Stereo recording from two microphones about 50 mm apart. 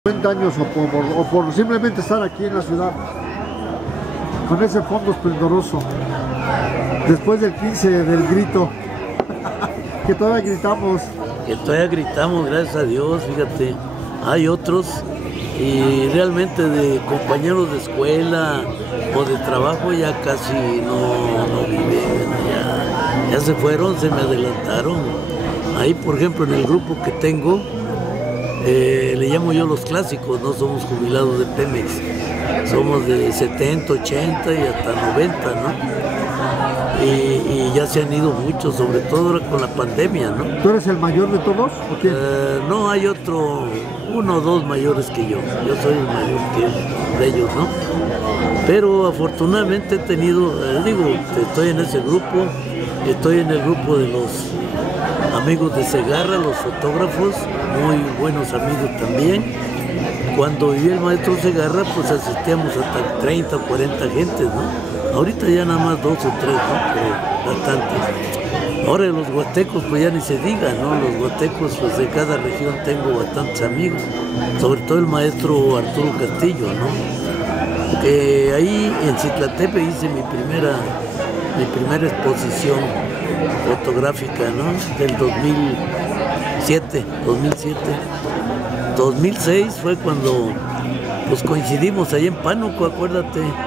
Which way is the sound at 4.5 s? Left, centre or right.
Left.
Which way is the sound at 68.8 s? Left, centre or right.
Centre.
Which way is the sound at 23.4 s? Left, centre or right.
Centre.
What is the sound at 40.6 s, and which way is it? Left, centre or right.
Speech, left.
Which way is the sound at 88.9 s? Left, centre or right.
Centre.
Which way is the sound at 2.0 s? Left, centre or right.
Left.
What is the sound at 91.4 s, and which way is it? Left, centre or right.
Speech, centre.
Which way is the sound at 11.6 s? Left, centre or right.
Centre.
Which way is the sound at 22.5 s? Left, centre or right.
Centre.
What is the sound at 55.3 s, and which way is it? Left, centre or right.
Speech, centre.